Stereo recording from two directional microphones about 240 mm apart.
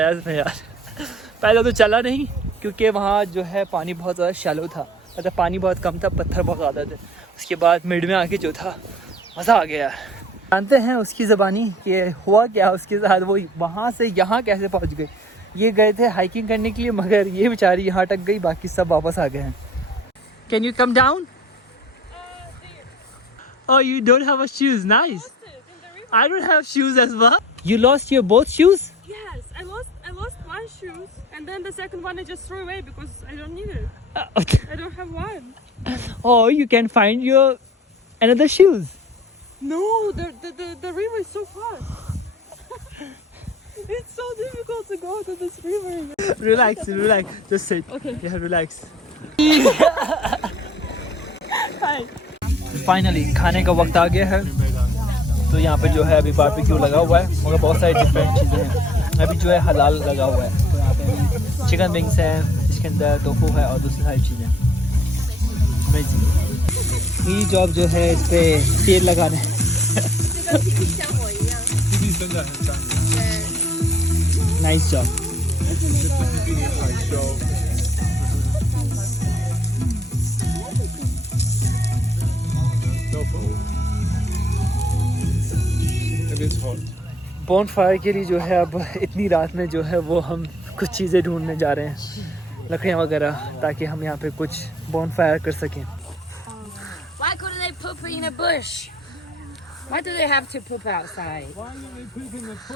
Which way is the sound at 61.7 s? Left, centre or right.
Centre.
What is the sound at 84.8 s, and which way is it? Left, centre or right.
Music, left.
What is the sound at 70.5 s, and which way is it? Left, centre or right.
Speech, centre.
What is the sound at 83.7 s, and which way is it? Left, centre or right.
Music, left.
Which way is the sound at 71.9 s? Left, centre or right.
Centre.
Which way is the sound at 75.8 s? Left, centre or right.
Centre.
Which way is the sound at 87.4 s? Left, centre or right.
Centre.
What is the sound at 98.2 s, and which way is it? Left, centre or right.
Speech, left.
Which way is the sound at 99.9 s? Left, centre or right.
Left.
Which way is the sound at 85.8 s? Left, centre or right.
Centre.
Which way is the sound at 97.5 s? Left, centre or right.
Left.